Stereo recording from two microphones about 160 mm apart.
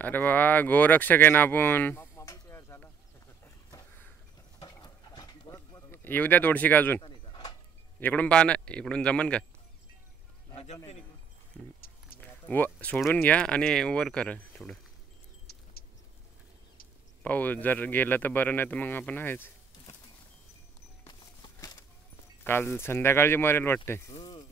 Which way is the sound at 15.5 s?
85° left.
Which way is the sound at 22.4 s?
15° left (ahead or behind).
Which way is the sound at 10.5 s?
40° left (ahead or behind).